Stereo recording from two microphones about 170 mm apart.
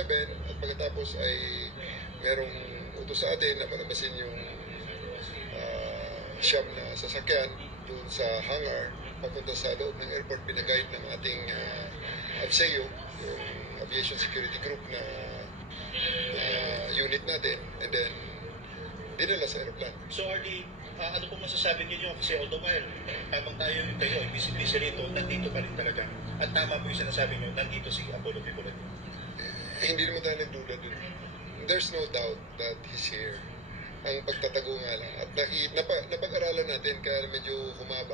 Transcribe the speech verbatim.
At pagkatapos ay merong utos sa atin na palabasin yung uh, siyam na sasakyan doon sa hangar papunta sa loob ng airport. Pinag-guide ng ating uh, A B S E O, yung Aviation Security Group na uh, unit natin, and then dinala sa aeroplano. So are the, uh, ano pong masasabi niyo? Kasi although well, tamang tayo kayo, busy-busy rito, nandito pa rin talaga. At tama po yung sinasabi niyo, nandito si Apollo Kibuloy. Eh, hindi naman tayo nagduda dun. There's no doubt that he's here. Ang pagtatago nga lang. At napag-aralan natin kaya medyo humaba.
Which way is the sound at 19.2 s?
45° right (ahead or behind).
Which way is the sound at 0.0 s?
40° right (ahead or behind).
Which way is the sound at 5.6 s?
40° right (ahead or behind).